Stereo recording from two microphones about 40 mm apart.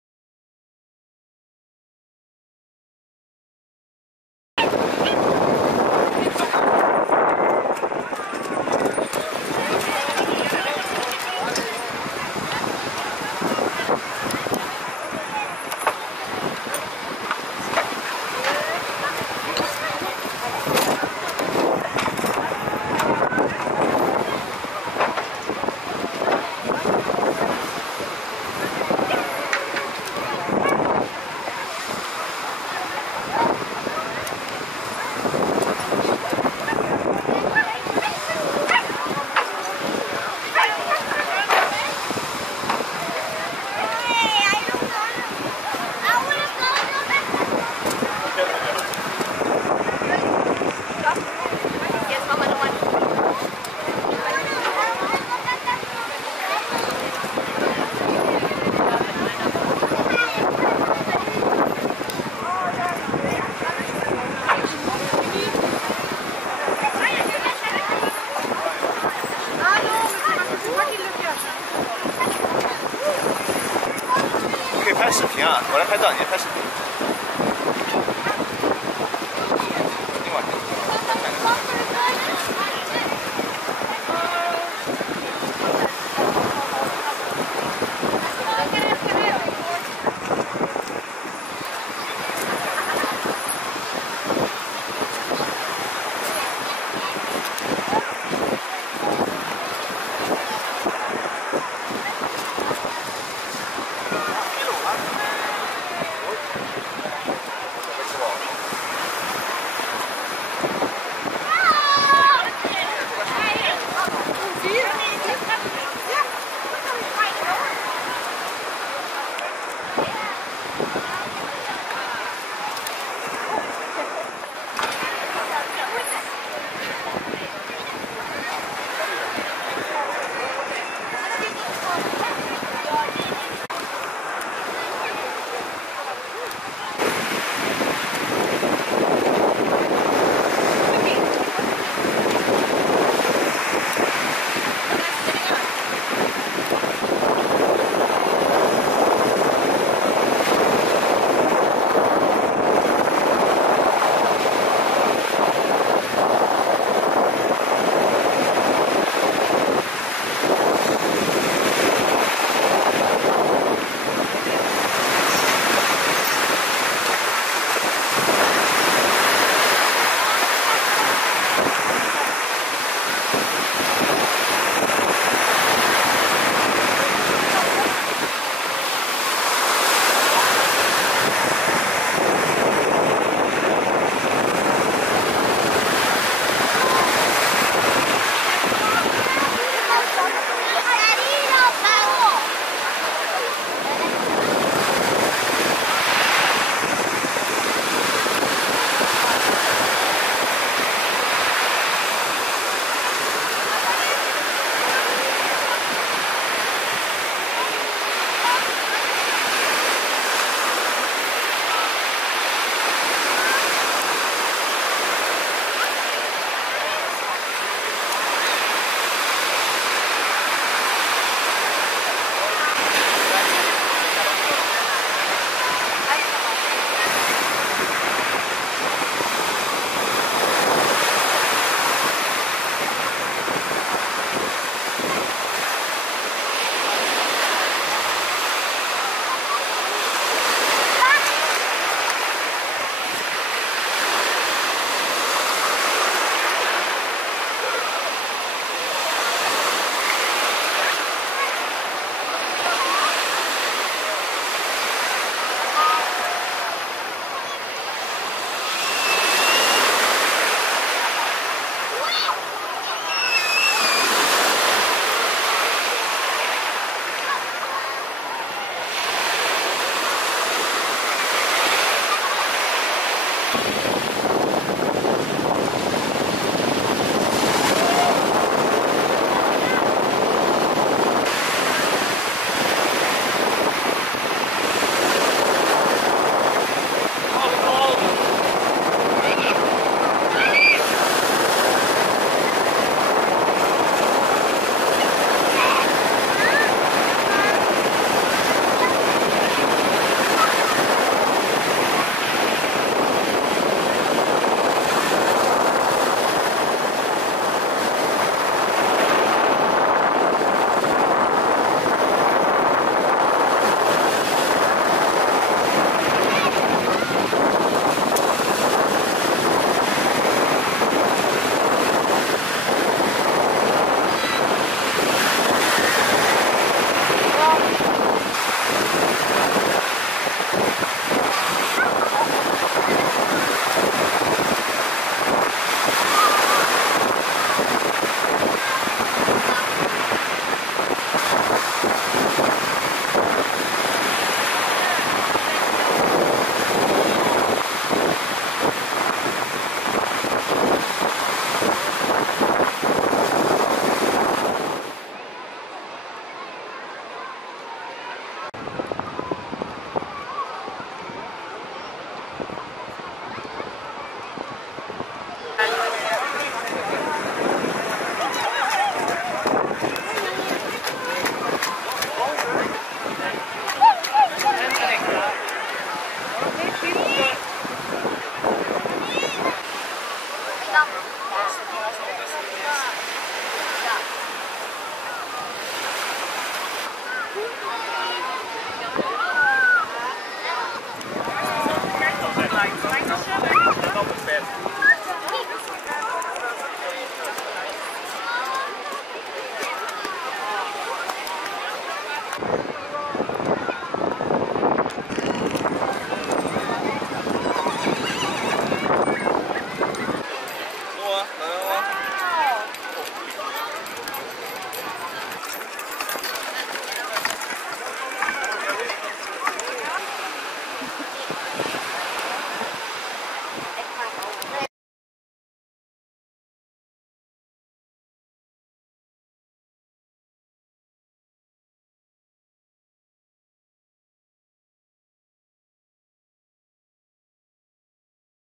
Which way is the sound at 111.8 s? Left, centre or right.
Right.